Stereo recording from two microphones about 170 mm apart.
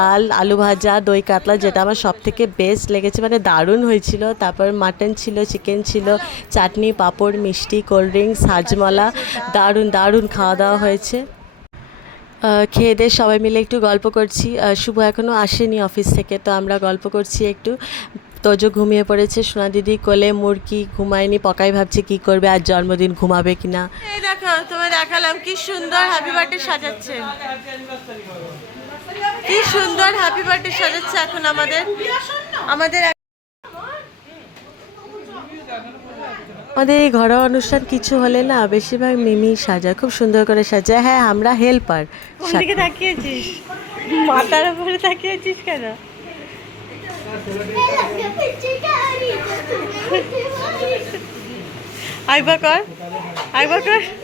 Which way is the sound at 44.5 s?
15° right (ahead or behind).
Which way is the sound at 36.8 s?
45° left (ahead or behind).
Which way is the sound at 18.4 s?
50° left (ahead or behind).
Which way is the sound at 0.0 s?
55° left (ahead or behind).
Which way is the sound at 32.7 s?
15° right (ahead or behind).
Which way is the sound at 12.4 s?
50° left (ahead or behind).